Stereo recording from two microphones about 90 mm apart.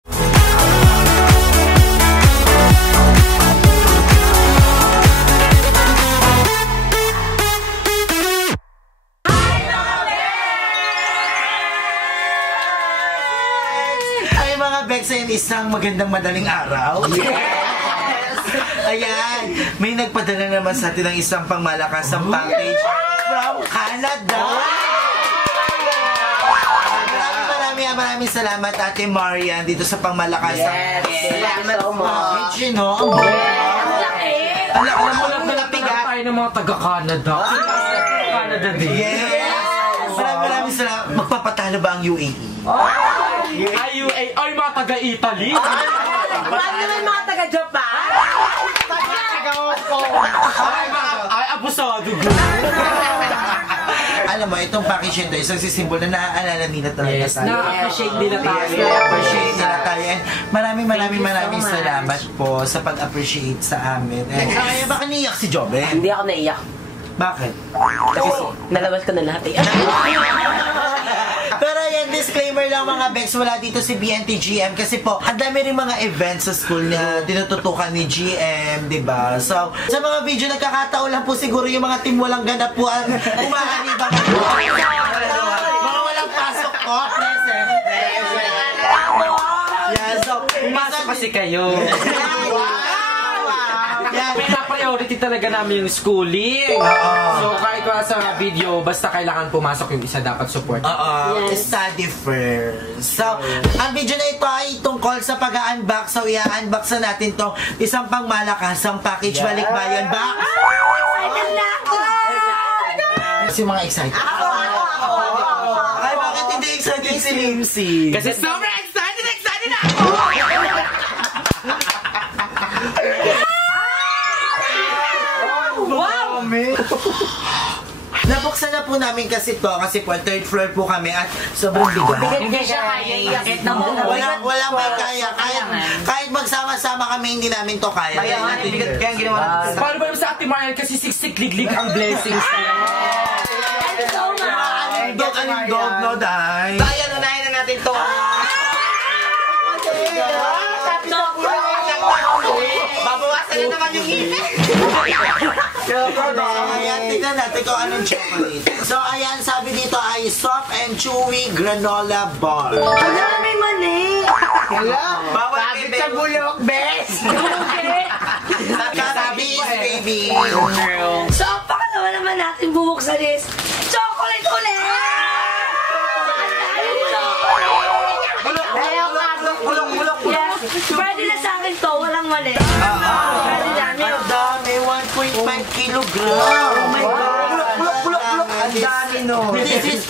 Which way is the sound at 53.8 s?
Centre (ahead or behind).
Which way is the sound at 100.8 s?
Centre (ahead or behind).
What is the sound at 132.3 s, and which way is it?
Speech, 20° right (ahead or behind).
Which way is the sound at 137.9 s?
Centre (ahead or behind).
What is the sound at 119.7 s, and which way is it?
Boing, centre (ahead or behind).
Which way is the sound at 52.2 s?
Centre (ahead or behind).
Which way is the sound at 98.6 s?
20° left (ahead or behind).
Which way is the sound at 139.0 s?
15° right (ahead or behind).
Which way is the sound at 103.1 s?
Centre (ahead or behind).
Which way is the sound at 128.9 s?
Centre (ahead or behind).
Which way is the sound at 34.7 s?
Centre (ahead or behind).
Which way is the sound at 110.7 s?
Centre (ahead or behind).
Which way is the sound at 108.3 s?
Centre (ahead or behind).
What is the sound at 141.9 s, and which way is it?
Speech, 5° left (ahead or behind).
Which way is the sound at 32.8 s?
Centre (ahead or behind).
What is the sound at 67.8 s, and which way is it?
Speech, centre (ahead or behind).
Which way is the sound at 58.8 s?
Centre (ahead or behind).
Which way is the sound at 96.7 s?
Centre (ahead or behind).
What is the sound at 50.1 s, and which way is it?
Speech, centre (ahead or behind).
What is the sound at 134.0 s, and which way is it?
Speech, centre (ahead or behind).